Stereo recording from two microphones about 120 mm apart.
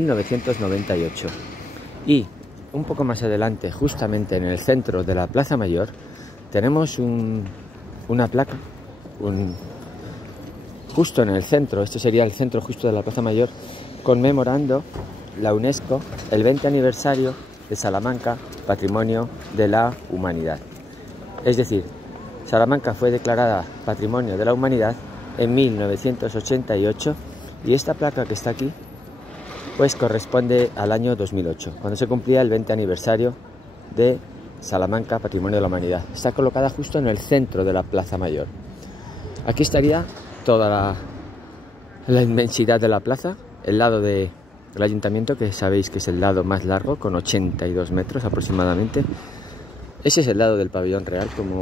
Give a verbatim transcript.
mil novecientos noventa y ocho. Y un poco más adelante, justamente en el centro de la Plaza Mayor, tenemos un, una placa, un, justo en el centro, esto sería el centro justo de la Plaza Mayor, conmemorando la UNESCO el veinte aniversario de Salamanca, Patrimonio de la Humanidad. Es decir, Salamanca fue declarada Patrimonio de la Humanidad en mil novecientos ochenta y ocho y esta placa que está aquí pues corresponde al año dos mil ocho, cuando se cumplía el veinte aniversario de Salamanca, Patrimonio de la Humanidad. Está colocada justo en el centro de la Plaza Mayor. Aquí estaría toda la, la inmensidad de la plaza, el lado del ayuntamiento, que sabéis que es el lado más largo, con ochenta y dos metros aproximadamente. Ese es el lado del pabellón real, como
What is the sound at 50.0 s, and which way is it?
Speech, 40° left (ahead or behind).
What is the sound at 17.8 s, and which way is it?
Speech, 25° left (ahead or behind).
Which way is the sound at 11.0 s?
35° left (ahead or behind).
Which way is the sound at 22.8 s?
30° left (ahead or behind).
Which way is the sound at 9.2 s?
40° left (ahead or behind).